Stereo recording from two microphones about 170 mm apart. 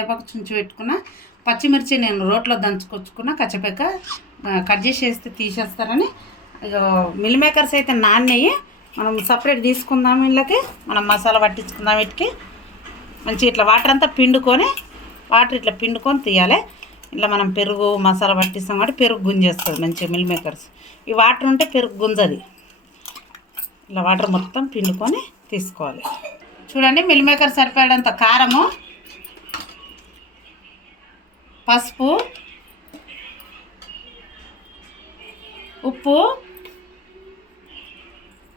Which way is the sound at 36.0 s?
40° left (ahead or behind).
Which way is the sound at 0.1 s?
60° left (ahead or behind).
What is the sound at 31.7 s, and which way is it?
Speech, 45° left (ahead or behind).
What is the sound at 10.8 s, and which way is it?
Speech, 40° left (ahead or behind).